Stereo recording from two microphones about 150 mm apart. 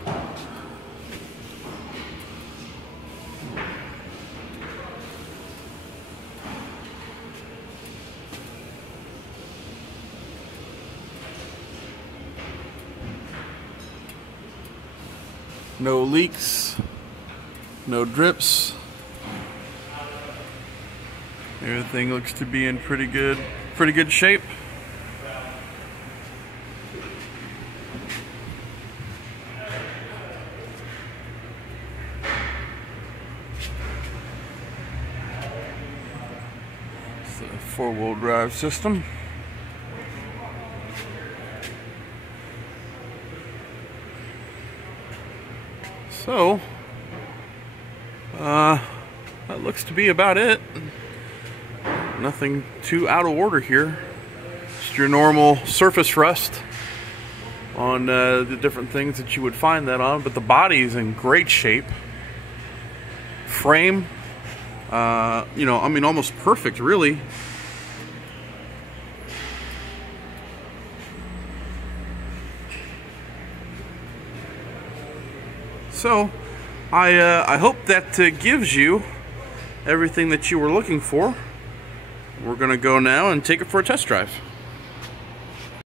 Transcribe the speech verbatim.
No leaks, no drips. Everything looks to be in pretty good, pretty good shape. It's a four-wheel drive system. So, uh, that looks to be about it. Nothing too out of order here. Just your normal surface rust on uh, the different things that you would find that on, but the body is in great shape. Frame, uh, you know, I mean, almost perfect, really. So, I, uh, I hope that uh, gives you everything that you were looking for. We're going to go now and take it for a test drive.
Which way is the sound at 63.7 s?
5° left (ahead or behind).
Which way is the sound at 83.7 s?
15° right (ahead or behind).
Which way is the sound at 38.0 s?
5° right (ahead or behind).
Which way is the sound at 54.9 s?
5° left (ahead or behind).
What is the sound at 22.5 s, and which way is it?
A man's voice, 5° left (ahead or behind).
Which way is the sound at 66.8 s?
10° right (ahead or behind).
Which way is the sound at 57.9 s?
10° left (ahead or behind).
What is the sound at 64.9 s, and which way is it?
A man's voice, 5° right (ahead or behind).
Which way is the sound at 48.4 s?
10° left (ahead or behind).